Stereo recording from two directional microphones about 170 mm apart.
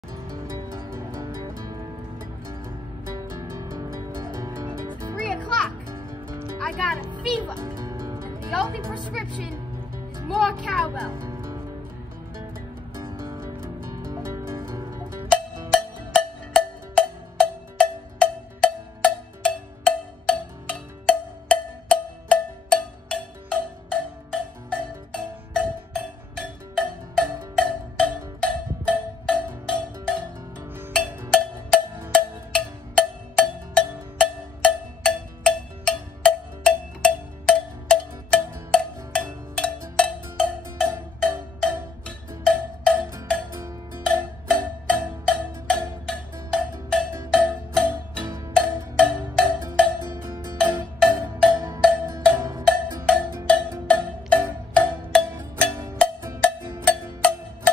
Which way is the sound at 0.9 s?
20° right (ahead or behind).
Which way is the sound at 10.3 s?
Centre (ahead or behind).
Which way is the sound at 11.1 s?
20° right (ahead or behind).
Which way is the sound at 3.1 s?
20° right (ahead or behind).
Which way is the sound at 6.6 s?
5° left (ahead or behind).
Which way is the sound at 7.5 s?
20° right (ahead or behind).